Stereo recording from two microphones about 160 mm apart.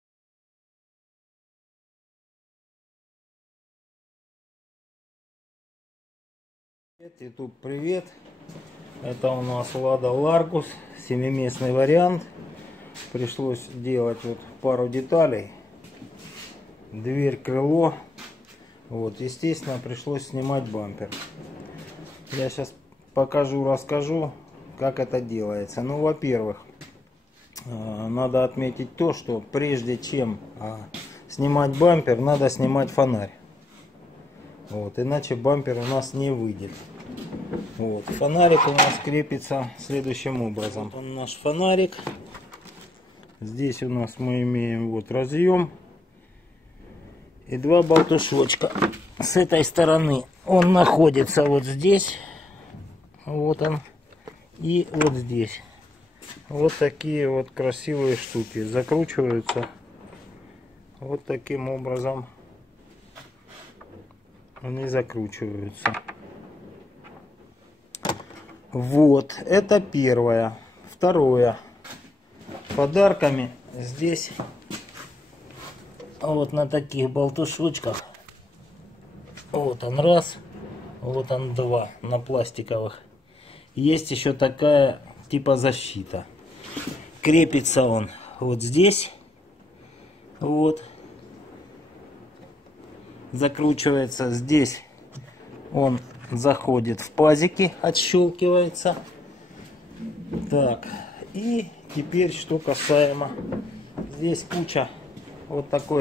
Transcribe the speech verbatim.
YouTube, привет! Это у нас Lada Largus, семиместный вариант. Пришлось делать вот пару деталей. Дверь, крыло. Вот, естественно, пришлось снимать бампер. Я сейчас покажу, расскажу, как это делается. Ну, во-первых, надо отметить то, что прежде чем снимать бампер, надо снимать фонарь. Вот, иначе бампер у нас не выйдет. Вот, фонарик у нас крепится следующим образом. Вот он, наш фонарик. Здесь у нас мы имеем вот разъем и два болтушочка. С этой стороны он находится вот здесь, вот он, и вот здесь. Вот такие вот красивые штуки закручиваются вот таким образом. Они закручиваются. Вот, это первое. Второе. Подарками здесь вот на таких болтушочках. Вот он раз, вот он два, на пластиковых. Есть еще такая типа защита. Крепится он вот здесь. Вот. Закручивается здесь. Он заходит в пазики, отщелкивается. Так, и теперь что касаемо, здесь куча вот такой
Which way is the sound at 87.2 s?
50° left (ahead or behind).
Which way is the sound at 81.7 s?
45° left (ahead or behind).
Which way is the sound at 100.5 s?
55° left (ahead or behind).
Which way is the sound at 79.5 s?
35° left (ahead or behind).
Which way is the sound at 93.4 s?
45° left (ahead or behind).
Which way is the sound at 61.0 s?
Centre (ahead or behind).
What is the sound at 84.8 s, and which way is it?
Speech, 40° left (ahead or behind).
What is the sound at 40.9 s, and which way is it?
Speech, 40° left (ahead or behind).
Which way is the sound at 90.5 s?
45° left (ahead or behind).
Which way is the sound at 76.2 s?
25° left (ahead or behind).